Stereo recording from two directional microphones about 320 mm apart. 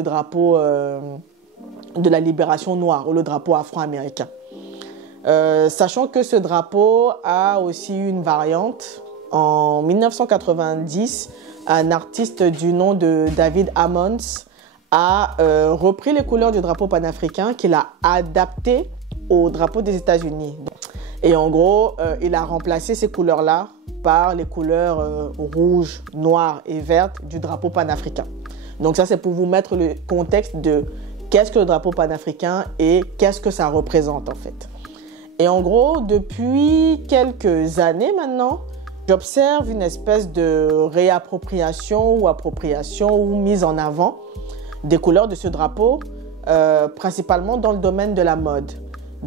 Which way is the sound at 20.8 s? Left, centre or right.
Centre.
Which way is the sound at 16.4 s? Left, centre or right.
Centre.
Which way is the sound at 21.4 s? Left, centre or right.
Right.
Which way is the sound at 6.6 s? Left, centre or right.
Centre.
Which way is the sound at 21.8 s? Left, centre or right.
Centre.